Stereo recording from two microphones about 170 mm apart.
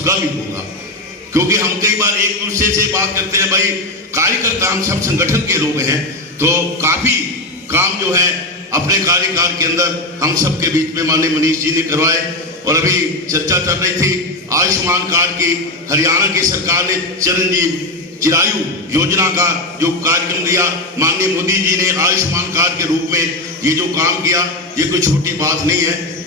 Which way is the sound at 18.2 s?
20° right (ahead or behind).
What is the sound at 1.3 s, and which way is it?
A man's voice, 15° right (ahead or behind).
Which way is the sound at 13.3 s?
20° right (ahead or behind).